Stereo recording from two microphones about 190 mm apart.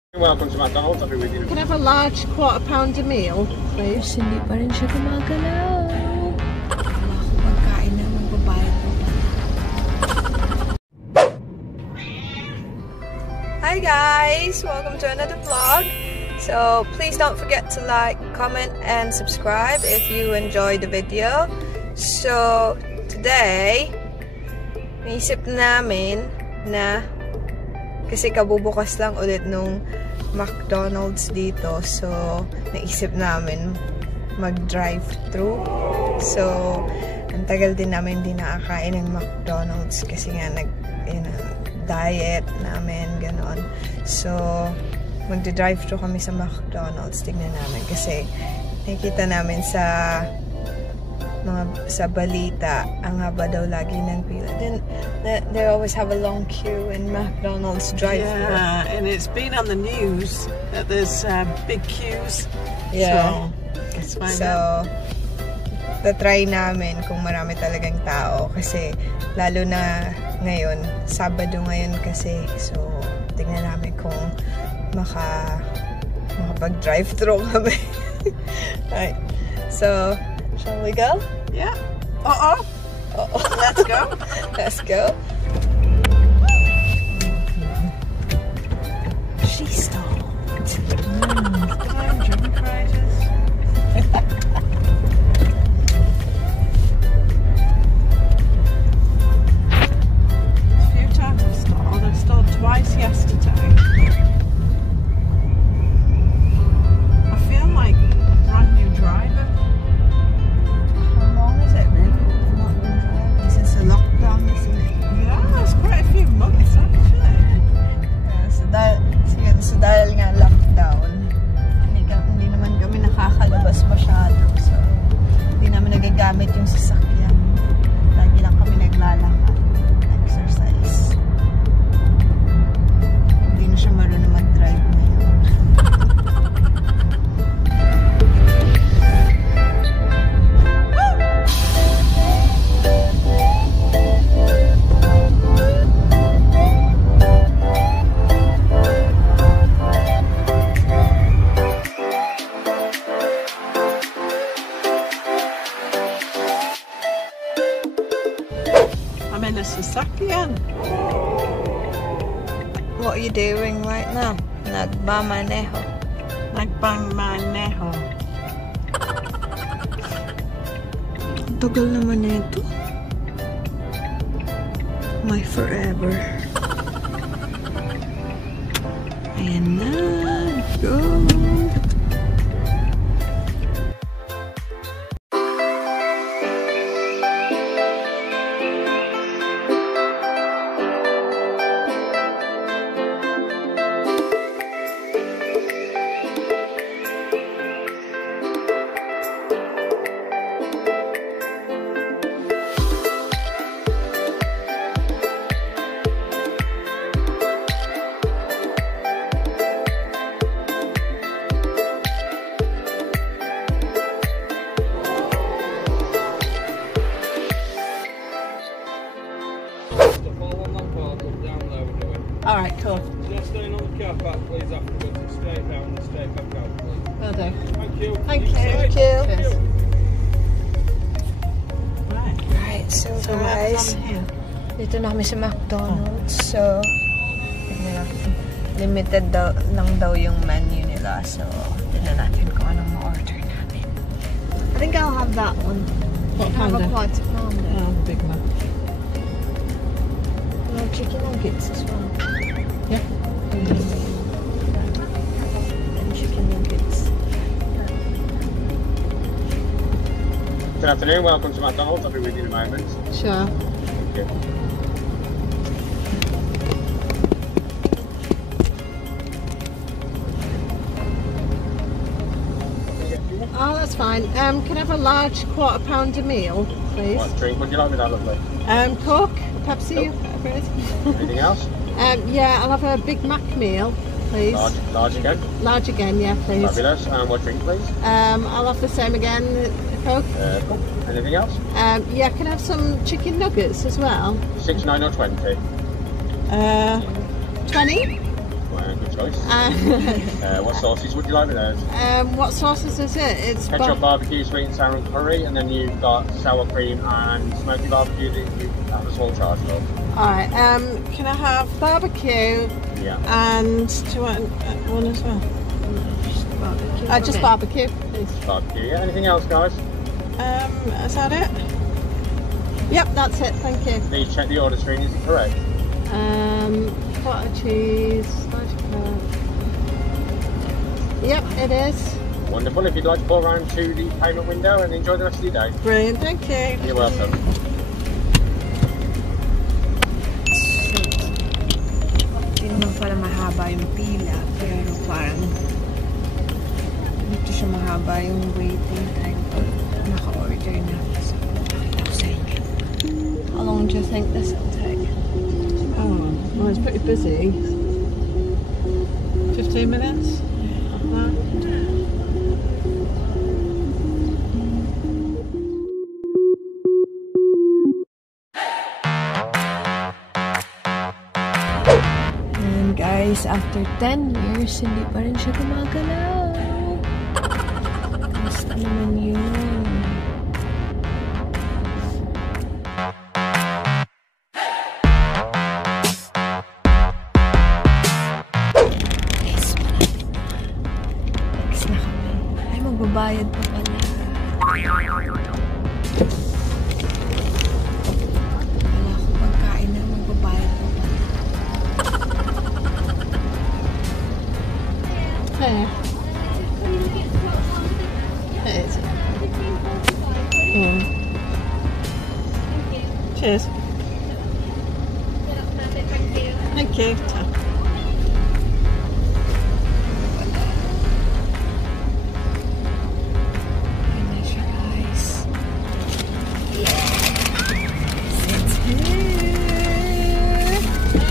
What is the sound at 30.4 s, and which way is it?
Music, centre (ahead or behind).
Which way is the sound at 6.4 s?
Centre (ahead or behind).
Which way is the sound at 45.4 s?
5° right (ahead or behind).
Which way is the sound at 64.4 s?
5° right (ahead or behind).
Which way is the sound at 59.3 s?
5° left (ahead or behind).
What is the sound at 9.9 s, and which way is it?
Music, centre (ahead or behind).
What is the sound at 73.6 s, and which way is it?
Speech, centre (ahead or behind).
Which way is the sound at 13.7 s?
10° right (ahead or behind).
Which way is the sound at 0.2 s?
55° left (ahead or behind).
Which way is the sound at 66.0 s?
5° right (ahead or behind).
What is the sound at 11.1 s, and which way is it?
Dog, centre (ahead or behind).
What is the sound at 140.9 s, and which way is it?
Music, centre (ahead or behind).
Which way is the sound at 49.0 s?
5° right (ahead or behind).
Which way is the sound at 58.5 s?
30° left (ahead or behind).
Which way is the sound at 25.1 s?
10° right (ahead or behind).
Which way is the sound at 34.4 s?
5° right (ahead or behind).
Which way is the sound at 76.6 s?
5° right (ahead or behind).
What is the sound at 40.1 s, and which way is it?
Speech, 5° right (ahead or behind).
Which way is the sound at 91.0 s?
Centre (ahead or behind).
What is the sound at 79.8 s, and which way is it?
Speech, 5° right (ahead or behind).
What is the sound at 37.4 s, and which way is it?
Speech, 5° right (ahead or behind).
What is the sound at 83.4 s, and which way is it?
Speech, centre (ahead or behind).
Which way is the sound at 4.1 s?
Centre (ahead or behind).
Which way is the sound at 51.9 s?
5° right (ahead or behind).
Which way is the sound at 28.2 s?
5° right (ahead or behind).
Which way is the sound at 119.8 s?
15° right (ahead or behind).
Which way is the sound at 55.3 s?
Centre (ahead or behind).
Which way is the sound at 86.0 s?
Centre (ahead or behind).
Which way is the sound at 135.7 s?
Centre (ahead or behind).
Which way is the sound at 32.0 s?
Centre (ahead or behind).